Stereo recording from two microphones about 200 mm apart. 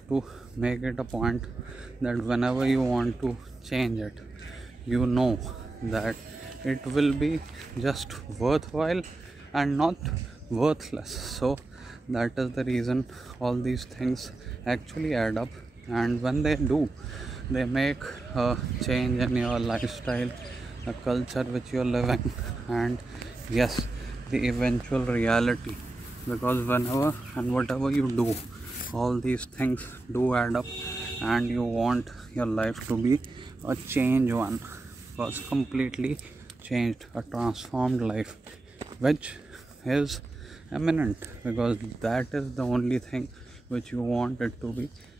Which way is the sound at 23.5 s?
Centre (ahead or behind).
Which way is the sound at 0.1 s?
5° right (ahead or behind).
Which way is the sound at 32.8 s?
10° right (ahead or behind).